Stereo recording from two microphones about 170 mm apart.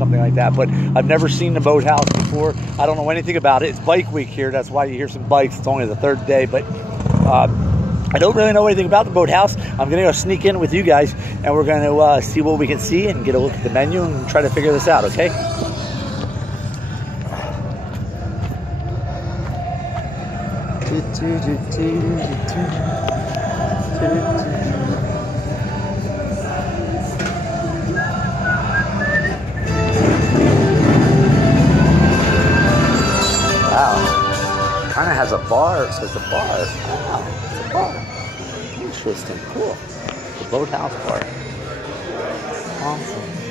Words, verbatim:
something like that, but I've never seen the boathouse before. I don't know anything about it. It's bike week here. That's why you hear some bikes. It's only the third day, but uh, I don't really know anything about the boathouse. I'm going to go sneak in with you guys, and we're going to uh, see what we can see and get a look at the menu and try to figure this out, okay? Wow. Kind of has a bar, so it's a bar. Wow, it's a bar. Interesting, cool. The boathouse bar. Awesome.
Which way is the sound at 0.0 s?
10° right (ahead or behind).